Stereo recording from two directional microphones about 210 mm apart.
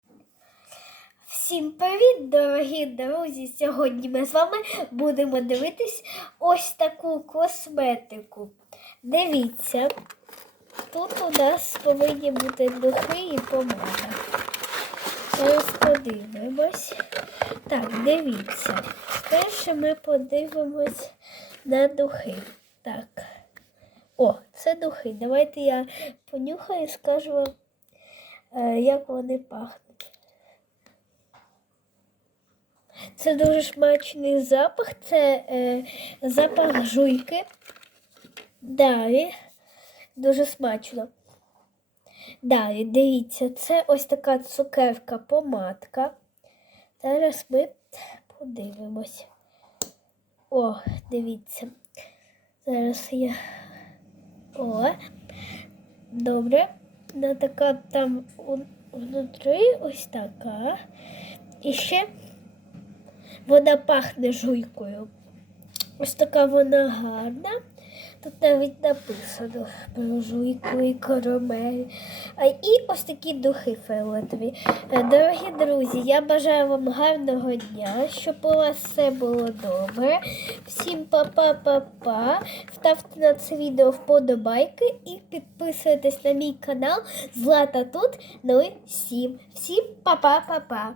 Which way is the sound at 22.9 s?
25° left (ahead or behind).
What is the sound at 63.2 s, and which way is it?
A woman's voice, 30° left (ahead or behind).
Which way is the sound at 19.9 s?
25° left (ahead or behind).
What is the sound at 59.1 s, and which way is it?
A woman's voice, 20° left (ahead or behind).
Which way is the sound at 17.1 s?
10° left (ahead or behind).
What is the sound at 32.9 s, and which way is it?
Speech, 20° left (ahead or behind).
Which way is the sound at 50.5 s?
20° left (ahead or behind).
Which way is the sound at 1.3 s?
10° left (ahead or behind).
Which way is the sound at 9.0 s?
15° left (ahead or behind).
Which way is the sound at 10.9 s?
25° left (ahead or behind).